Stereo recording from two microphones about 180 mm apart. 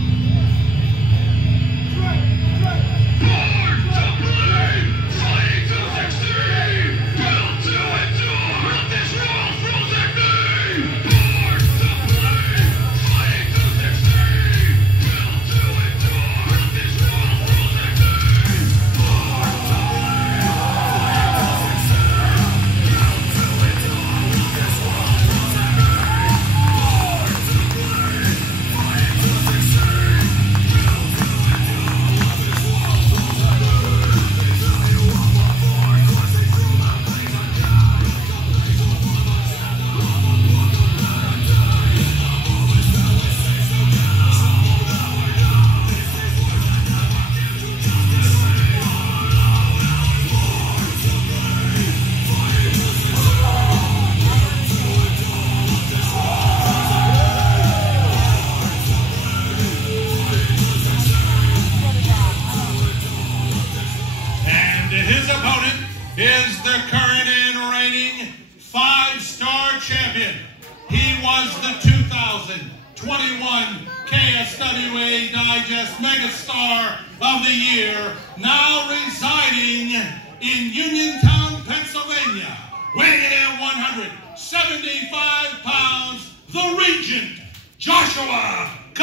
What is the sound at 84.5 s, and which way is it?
A man's voice, 35° left (ahead or behind).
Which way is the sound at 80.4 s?
35° left (ahead or behind).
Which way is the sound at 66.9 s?
40° left (ahead or behind).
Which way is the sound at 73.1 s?
35° left (ahead or behind).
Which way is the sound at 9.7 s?
50° left (ahead or behind).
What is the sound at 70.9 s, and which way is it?
Music, 40° left (ahead or behind).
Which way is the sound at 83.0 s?
35° left (ahead or behind).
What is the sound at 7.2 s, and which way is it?
Music, 50° left (ahead or behind).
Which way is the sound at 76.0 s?
35° left (ahead or behind).